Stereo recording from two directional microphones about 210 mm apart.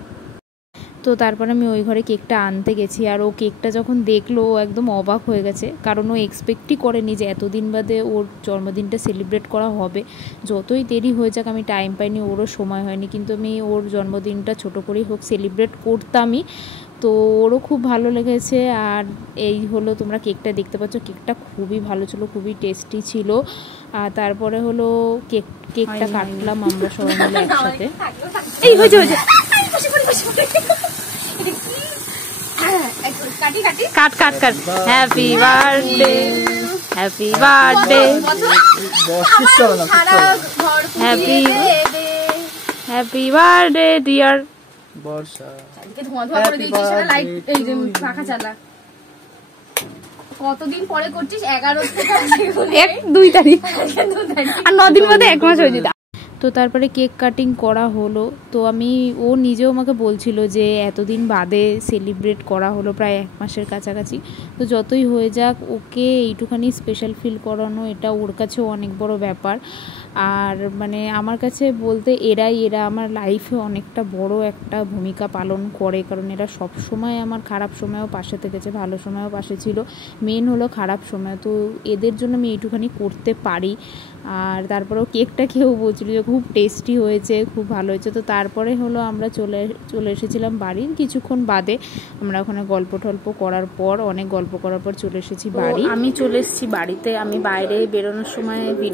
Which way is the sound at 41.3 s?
Centre (ahead or behind).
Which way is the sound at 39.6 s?
15° left (ahead or behind).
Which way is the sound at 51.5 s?
15° left (ahead or behind).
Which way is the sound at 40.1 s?
Centre (ahead or behind).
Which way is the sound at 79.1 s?
20° left (ahead or behind).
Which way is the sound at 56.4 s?
35° left (ahead or behind).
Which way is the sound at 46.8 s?
15° left (ahead or behind).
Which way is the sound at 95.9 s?
10° left (ahead or behind).